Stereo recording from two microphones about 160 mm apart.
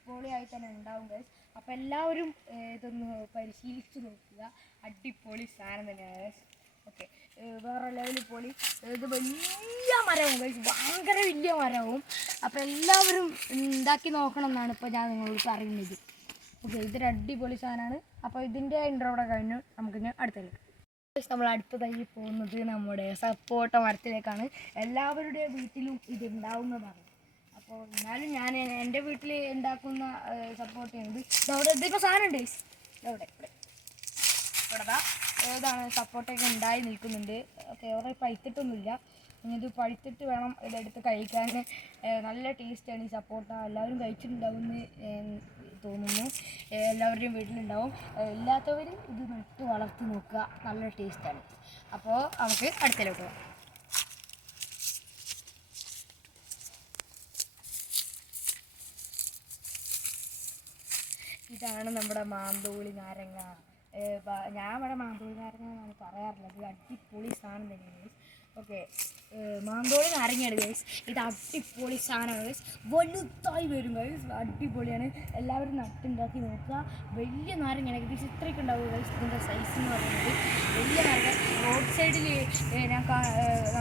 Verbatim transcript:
അടിപൊളിയായി തന്നെ ഉണ്ടാവും ഗൈസ്. അപ്പോൾ എല്ലാവരും ഇതൊന്ന് പരിശീലിച്ച് നോക്കുക. അടിപൊളി സാധനം തന്നെയാണ് ഗൈസ്. ഓക്കെ, വേറെ ലെവലിൽ പൊളി. ഇത് വലിയ മരവും ഗൈസ്, ഭയങ്കര വലിയ മരവും. അപ്പോൾ എല്ലാവരും ഉണ്ടാക്കി നോക്കണം എന്നാണ് ഇപ്പോൾ ഞാൻ നിങ്ങളോട് പറയുന്നത്. ഓക്കെ, ഇതൊരു അടിപൊളി സാധനമാണ്. അപ്പോൾ ഇതിൻ്റെ ഇൻട്രോ ഇവിടെ കഴിഞ്ഞു. നമുക്കിനി അടുത്തേക്ക് നമ്മൾ അടുത്തതായി പോകുന്നത് നമ്മുടെ സപ്പോട്ട മരത്തിലേക്കാണ്. എല്ലാവരുടെയും വീട്ടിലും ഇത് ഉണ്ടാവുന്നതാണ്. അപ്പോൾ എന്നാലും ഞാൻ എൻ്റെ വീട്ടിൽ ഉണ്ടാക്കുന്ന സപ്പോട്ടയുണ്ട്. അവിടെ ഇതിപ്പോൾ സാധനം ഉണ്ട് ഇവിടെ ഇവിടെ ഇവിടെ ഏതാണ് സപ്പോട്ടയൊക്കെ ഉണ്ടായി നിൽക്കുന്നുണ്ട്. ഓക്കെ, അവിടെ പഴുത്തിട്ടൊന്നുമില്ല. ഇത് പഴുത്തിട്ട് വേണം ഇതെടുത്ത് കഴിക്കാൻ. നല്ല ടേസ്റ്റാണ് ഈ സപ്പോട്ട. എല്ലാവരും കഴിച്ചിട്ടുണ്ടാവുമെന്ന് തോന്നുന്നു. എല്ലാവരുടെയും വീട്ടിലുണ്ടാവും. ഇല്ലാത്തവർ ഇത് നട്ട് വളർത്തി നോക്കുക. നല്ല ടേസ്റ്റാണ്. അപ്പോൾ നമുക്ക് അടുത്തതിലേക്ക് പോകാം. ഇതാണ് നമ്മുടെ മാന്തോളി നാരങ്ങ. ഞാൻ ഇവിടെ മാന്തോളി നാരങ്ങ എന്നാണ് പറയാറുള്ളത്. അടിപൊളി സാധനം തന്നെയാണ്. Okay, മാന്തോളി നാരങ്ങയാണ് guys. ഇത് അടിപൊളി സാധനമാണ് ഗൈസ്. വലുതായി വരും ഗൈസ്. അടിപൊളിയാണ്. എല്ലാവരും നട്ടുണ്ടാക്കി നോക്കുക. വലിയ നാരങ്ങയാണ്. ഏകദേശം ഇത്രയൊക്കെ ഉണ്ടാവും ഗൈസ്. ഇതിൻ്റെ സൈസ് എന്ന് പറയുന്നത് വലിയ നാരങ്ങ. റോഡ് സൈഡിൽ ഞാൻ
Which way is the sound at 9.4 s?
5° left (ahead or behind).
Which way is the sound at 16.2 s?
15° left (ahead or behind).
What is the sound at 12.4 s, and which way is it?
A woman's voice, 15° left (ahead or behind).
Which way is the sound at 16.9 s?
35° left (ahead or behind).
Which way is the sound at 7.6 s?
5° right (ahead or behind).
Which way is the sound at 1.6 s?
Centre (ahead or behind).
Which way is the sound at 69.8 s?
10° right (ahead or behind).